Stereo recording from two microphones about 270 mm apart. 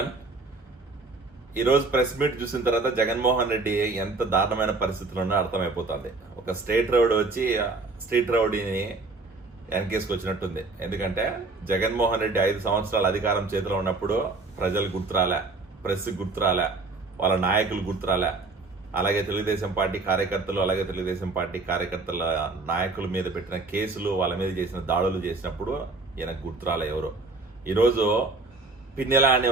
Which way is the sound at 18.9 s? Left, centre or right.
Centre.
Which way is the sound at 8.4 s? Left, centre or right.
Right.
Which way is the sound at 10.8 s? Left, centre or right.
Right.